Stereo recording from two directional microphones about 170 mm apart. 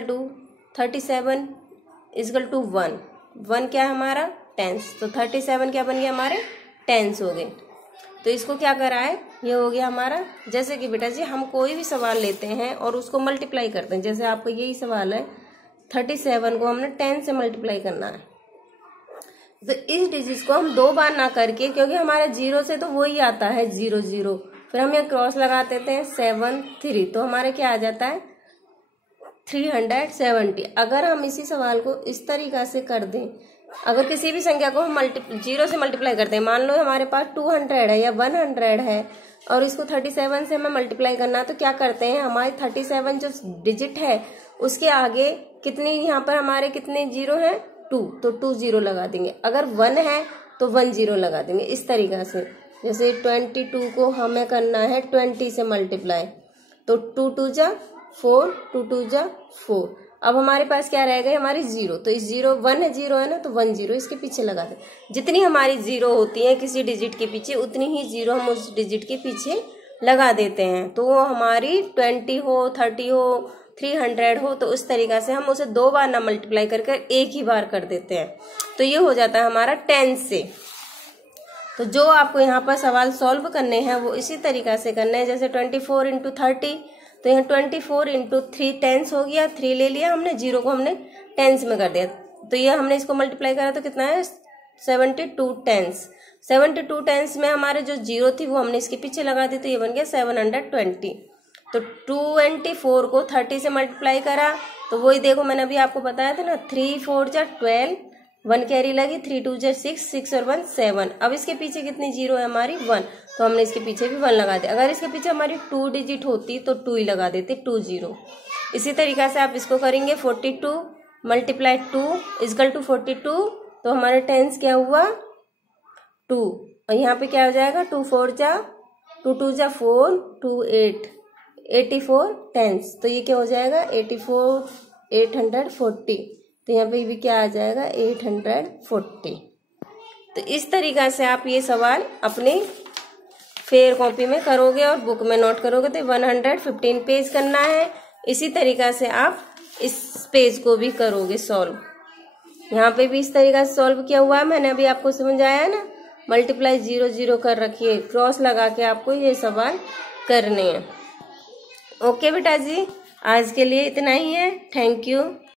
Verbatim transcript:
To thirty seven is equal to one, one क्या है हमारा टेंस, तो थर्टी सेवन क्या बन गया हमारे टेंस हो गए। तो इसको क्या करा है, ये हो गया हमारा, जैसे कि बेटा जी हम कोई भी सवाल लेते हैं और उसको मल्टीप्लाई करते हैं, जैसे आपका यही सवाल है थर्टी सेवन को हमने टेन से मल्टीप्लाई करना है, तो इस डिजिट को हम दो बार ना करके, क्योंकि हमारे जीरो से तो वही आता है जीरो जीरो, फिर हम यहाँ क्रॉस लगा देते हैं सेवन थ्री, तो हमारे क्या आ जाता है थ्री हंड्रेड सेवेंटी। अगर हम इसी सवाल को इस तरीका से कर दें, अगर किसी भी संख्या को हम मल्टी जीरो से मल्टीप्लाई करते हैं, मान लो हमारे पास टू हंड्रेड है या वन हंड्रेड है और इसको थर्टी सेवन से हमें मल्टीप्लाई करना, तो क्या करते हैं हमारी थर्टी सेवन जो डिजिट है उसके आगे कितनी, यहाँ पर हमारे कितने जीरो हैं टू, तो टू जीरो लगा देंगे, अगर वन है तो वन जीरो लगा देंगे। इस तरीका से जैसे ट्वेंटी टू को हमें करना है ट्वेंटी से मल्टीप्लाई, तो टू टू जा फोर, टू टू जा फोर, अब हमारे पास क्या रह गए हमारी जीरो, तो इस जीरो वन है जीरो है ना, तो वन जीरो इसके पीछे लगा दें। जितनी हमारी जीरो होती है किसी डिजिट के पीछे उतनी ही जीरो हम उस डिजिट के पीछे लगा देते हैं, तो वो हमारी ट्वेंटी हो थर्टी हो थ्री हंड्रेड हो, तो उस तरीका से हम उसे दो बार ना मल्टीप्लाई कर कर एक ही बार कर देते हैं, तो ये हो जाता है हमारा टेन से। तो जो आपको यहाँ पर सवाल सॉल्व करने हैं वो इसी तरीका से करने हैं, जैसे ट्वेंटी फोर इंटू थर्टी, तो यहाँ twenty four into three tense हो गया, थ्री ले लिया हमने, जीरो को हमने टेंस में कर दिया, तो ये हमने इसको मल्टीप्लाई करा तो कितना है seventy two tense, seventy two tense में हमारे जो जीरो थी वो हमने इसके पीछे लगा दी, तो ये बन गया सेवन हंड्रेड ट्वेंटी। तो ट्वेंटी फोर को थर्टी से मल्टीप्लाई करा तो वही देखो मैंने अभी आपको बताया था ना, थ्री फोर जा ट्वेल्व, वन कैरी लगी, थ्री टू जा सिक्स, सिक्स और वन सेवन, अब इसके पीछे कितनी जीरो है हमारी वन, तो हमने इसके पीछे भी वन लगा दिया। अगर इसके पीछे हमारी टू डिजिट होती तो टू ही लगा देते, टू जीरो। इसी तरीका से आप इसको करेंगे, forty two multiply two is equal to forty two, तो हमारा टेंस क्या हुआ टू, और यहाँ पे क्या हो जाएगा टू फोर जा टू टू जा four, to eight eighty four tens, तो ये क्या हो जाएगा eighty four eight hundred forty, तो यहाँ पे भी क्या आ जाएगा एट हंड्रेड फोर्टी। तो इस तरीका से आप ये सवाल अपने फेयर कॉपी में करोगे और बुक में नोट करोगे, तो वन हंड्रेड फिफ्टीन पेज करना है। इसी तरीका से आप इस पेज को भी करोगे सॉल्व। यहाँ पे भी इस तरीका से सॉल्व किया हुआ है, मैंने अभी आपको समझाया है ना, मल्टीप्लाई जीरो जीरो कर रखिए, क्रॉस लगा के आपको ये सवाल करने हैं। ओके बेटा जी, आज के लिए इतना ही है, थैंक यू।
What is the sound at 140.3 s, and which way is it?
A woman's voice, centre (ahead or behind).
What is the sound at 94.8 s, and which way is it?
A woman's voice, centre (ahead or behind).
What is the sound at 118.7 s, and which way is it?
A woman's voice, 5° right (ahead or behind).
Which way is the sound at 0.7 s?
Centre (ahead or behind).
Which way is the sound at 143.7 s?
Centre (ahead or behind).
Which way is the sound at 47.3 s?
10° right (ahead or behind).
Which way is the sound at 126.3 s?
15° right (ahead or behind).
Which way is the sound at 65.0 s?
5° right (ahead or behind).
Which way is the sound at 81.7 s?
5° right (ahead or behind).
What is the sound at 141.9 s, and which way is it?
A woman's voice, centre (ahead or behind).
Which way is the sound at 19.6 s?
15° right (ahead or behind).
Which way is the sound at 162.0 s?
Centre (ahead or behind).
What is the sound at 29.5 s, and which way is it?
A woman's voice, 5° right (ahead or behind).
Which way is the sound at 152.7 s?
Centre (ahead or behind).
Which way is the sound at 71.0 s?
Centre (ahead or behind).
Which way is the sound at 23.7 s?
10° right (ahead or behind).